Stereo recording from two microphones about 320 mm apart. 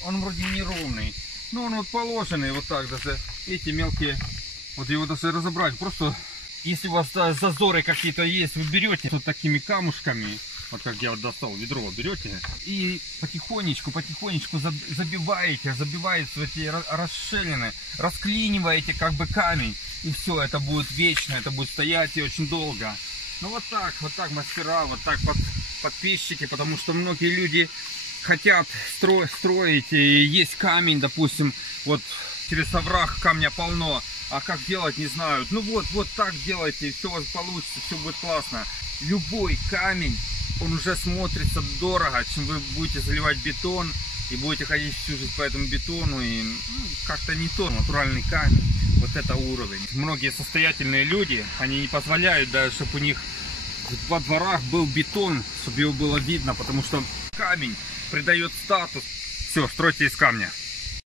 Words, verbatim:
он вроде неровный. Но он вот положенный вот так, даже эти мелкие, вот его даже разобрать. Просто, если у вас зазоры какие-то есть, вы берете вот такими камушками, вот как я вот достал, ведро берете, и потихонечку, потихонечку забиваете, забиваете в эти расщелины, расклиниваете как бы камень, и все, это будет вечно, это будет стоять и очень долго. Ну вот так, вот так мастера, вот так под, подписчики, потому что многие люди хотят стро, строить, и есть камень, допустим, вот через овраг камня полно, а как делать не знают. Ну вот, вот так делайте, и все у вас получится, все будет классно. Любой камень, он уже смотрится дорого, чем вы будете заливать бетон и будете ходить всю жизнь по этому бетону, и ну, как-то не то, натуральный камень, вот это уровень. Многие состоятельные люди, они не позволяют даже, чтобы у них во дворах был бетон, чтобы его было видно, потому что камень придает статус. Все, стройте из камня.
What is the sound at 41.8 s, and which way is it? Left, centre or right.
Speech, centre.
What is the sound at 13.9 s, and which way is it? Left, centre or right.
Speech, centre.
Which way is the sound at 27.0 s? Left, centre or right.
Right.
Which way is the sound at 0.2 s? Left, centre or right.
Centre.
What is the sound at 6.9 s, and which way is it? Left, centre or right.
Speech, centre.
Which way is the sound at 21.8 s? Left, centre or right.
Centre.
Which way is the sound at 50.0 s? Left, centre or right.
Centre.